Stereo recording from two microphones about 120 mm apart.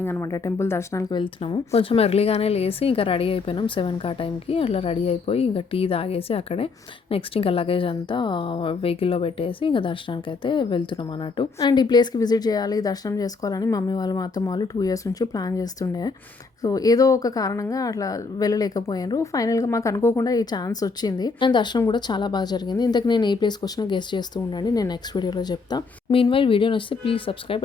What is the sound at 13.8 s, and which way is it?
A woman's voice, 35° left (ahead or behind).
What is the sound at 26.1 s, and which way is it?
Speech, 45° left (ahead or behind).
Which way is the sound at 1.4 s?
50° left (ahead or behind).